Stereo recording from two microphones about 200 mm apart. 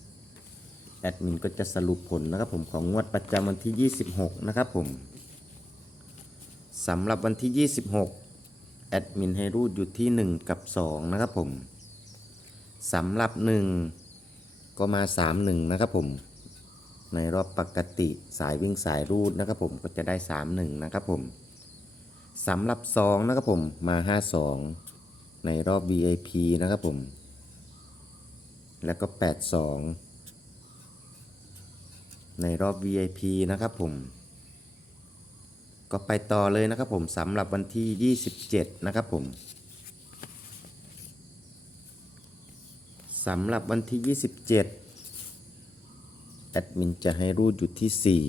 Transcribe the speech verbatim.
แอดมินก็จะสรุปผลนะครับผมของงวดประจำวันที่ยี่สิบหกนะครับผมสำหรับวันที่ยี่สิบหกแอดมินให้รูดอยู่ที่หนึ่งกับสองนะครับผมสำหรับหนึ่งก็มาสามหนึ่งนะครับผมในรอบปกติสายวิ่งสายรูดนะครับผมก็จะได้สามหนึ่งนะครับผมสำหรับสองนะครับผมมาห้าสองในรอบ วี ไอ พี นะครับผมแล้วก็แปดสองในรอบ วี ไอ พี นะครับผมก็ไปต่อเลยนะครับผมสำหรับวันที่ยี่สิบเจ็ดนะครับผมสำหรับวันที่ยี่สิบเจ็ดแอดมินจะให้รูดอยู่ที่สี่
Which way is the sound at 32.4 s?
10° left (ahead or behind).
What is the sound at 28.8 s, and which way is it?
Speech, 15° left (ahead or behind).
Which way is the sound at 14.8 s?
25° left (ahead or behind).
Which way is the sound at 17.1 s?
15° left (ahead or behind).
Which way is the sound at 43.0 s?
5° right (ahead or behind).